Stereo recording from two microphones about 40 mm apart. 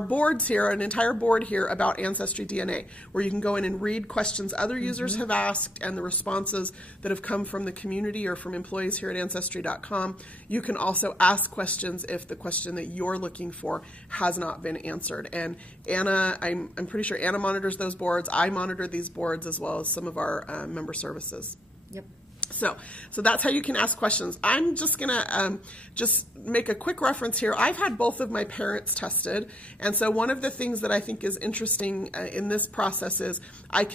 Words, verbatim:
boards here, an entire board here about Ancestry D N A, where you can go in and read questions other users mm-hmm. have asked and the responses that have come from the community or from employees here at Ancestry dot com. You can also ask questions if the question that you're looking for has not been answered. And Anna, I'm, I'm pretty sure Anna monitors those boards. I monitor these boards as well as some of our uh, member services. Yep. So, so that's how you can ask questions. I'm just going to um, just make a quick reference here. I've had both of my parents tested, and so one of the things that I think is interesting uh, in this process is I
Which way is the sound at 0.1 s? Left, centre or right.
Left.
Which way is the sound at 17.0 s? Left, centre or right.
Left.